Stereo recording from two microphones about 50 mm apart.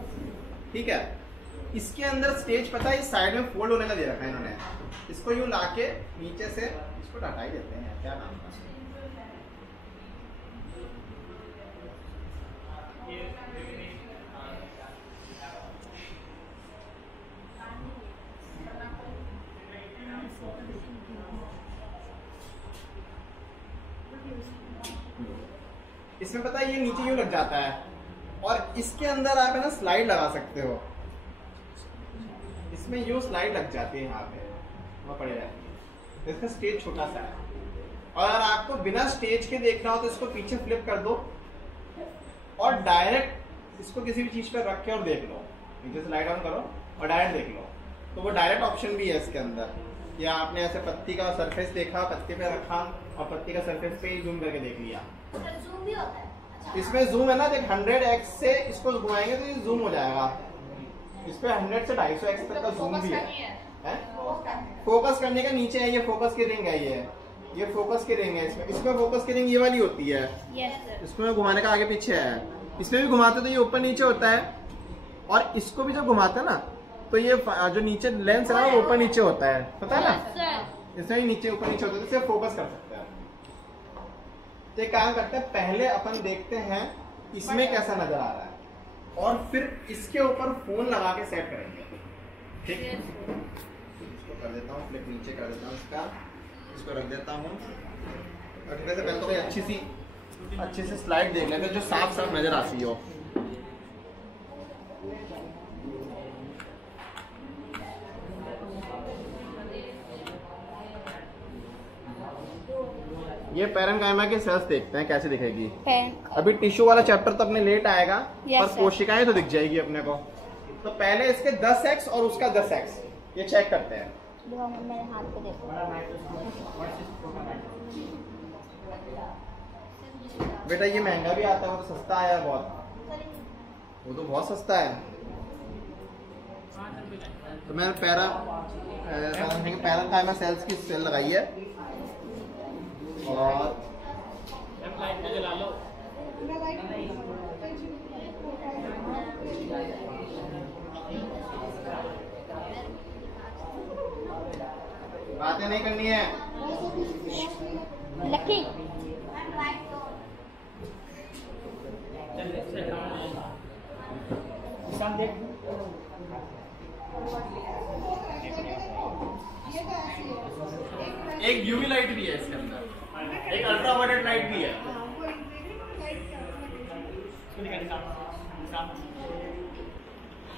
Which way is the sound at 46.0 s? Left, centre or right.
Right.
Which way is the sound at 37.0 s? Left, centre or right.
Right.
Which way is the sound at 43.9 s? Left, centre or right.
Right.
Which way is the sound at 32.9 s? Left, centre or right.
Right.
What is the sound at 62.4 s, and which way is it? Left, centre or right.
A woman's voice, right.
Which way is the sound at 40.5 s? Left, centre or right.
Right.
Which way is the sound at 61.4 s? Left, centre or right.
Right.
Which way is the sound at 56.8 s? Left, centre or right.
Right.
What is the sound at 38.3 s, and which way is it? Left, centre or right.
A man's voice, right.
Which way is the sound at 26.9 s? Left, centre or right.
Right.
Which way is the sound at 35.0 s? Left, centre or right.
Right.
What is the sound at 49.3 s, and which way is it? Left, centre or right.
A man's voice, right.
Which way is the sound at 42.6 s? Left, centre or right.
Right.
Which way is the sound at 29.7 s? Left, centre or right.
Right.